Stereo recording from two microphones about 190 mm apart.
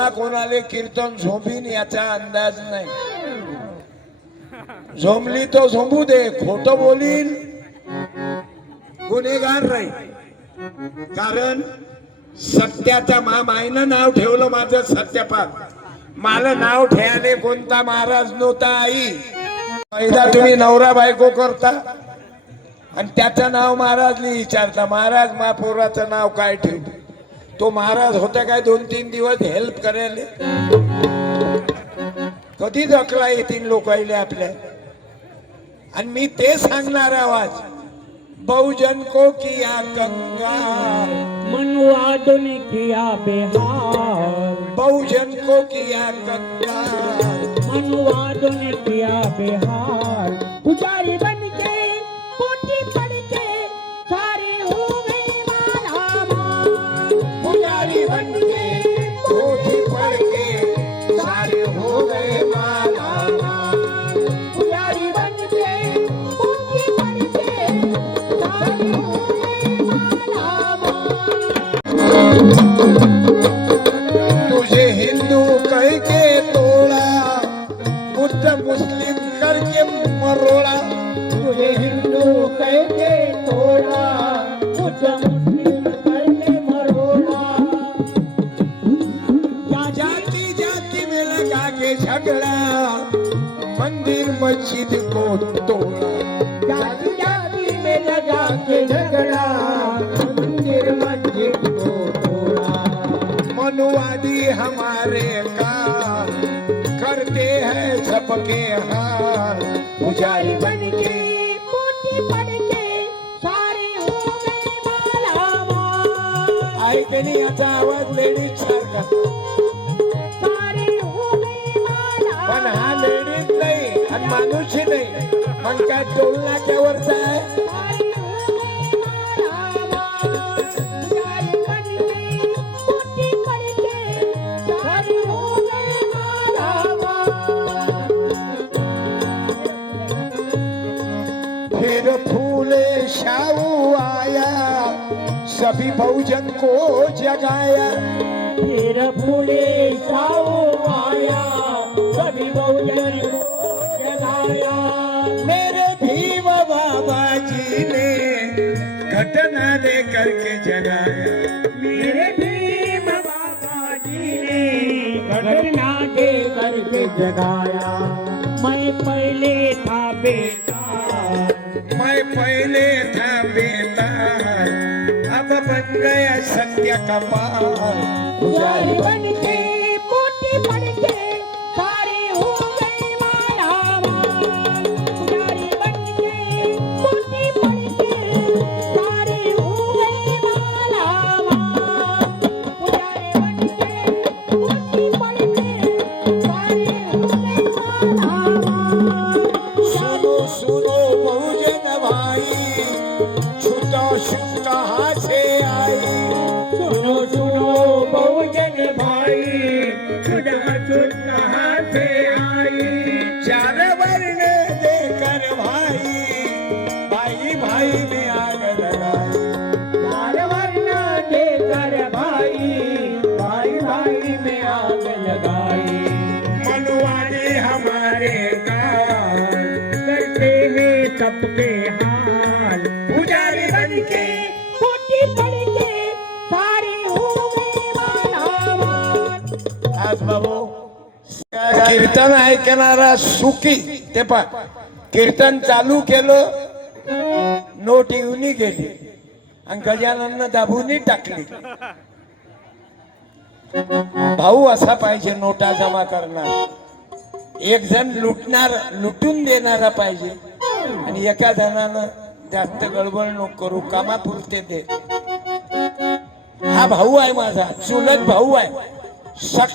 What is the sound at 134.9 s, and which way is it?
Music, 25° right (ahead or behind).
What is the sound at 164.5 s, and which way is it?
Music, 45° right (ahead or behind).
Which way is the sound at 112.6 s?
25° right (ahead or behind).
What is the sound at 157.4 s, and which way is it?
Music, 45° right (ahead or behind).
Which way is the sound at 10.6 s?
10° left (ahead or behind).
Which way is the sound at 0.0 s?
25° right (ahead or behind).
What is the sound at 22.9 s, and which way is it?
A man's voice, 25° right (ahead or behind).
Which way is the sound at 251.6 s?
5° right (ahead or behind).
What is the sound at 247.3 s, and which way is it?
Music, 25° right (ahead or behind).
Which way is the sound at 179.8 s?
25° right (ahead or behind).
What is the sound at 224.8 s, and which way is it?
Music, 25° right (ahead or behind).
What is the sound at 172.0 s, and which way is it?
Music, 60° right (ahead or behind).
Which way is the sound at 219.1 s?
25° right (ahead or behind).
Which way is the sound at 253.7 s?
25° right (ahead or behind).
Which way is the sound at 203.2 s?
30° right (ahead or behind).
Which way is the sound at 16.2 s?
Centre (ahead or behind).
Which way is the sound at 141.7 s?
20° right (ahead or behind).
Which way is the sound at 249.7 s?
25° right (ahead or behind).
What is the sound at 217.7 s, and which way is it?
Music, 35° right (ahead or behind).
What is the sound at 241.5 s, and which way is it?
A man's voice, 25° right (ahead or behind).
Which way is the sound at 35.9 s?
25° right (ahead or behind).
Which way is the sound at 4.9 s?
25° right (ahead or behind).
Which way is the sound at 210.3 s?
70° right (ahead or behind).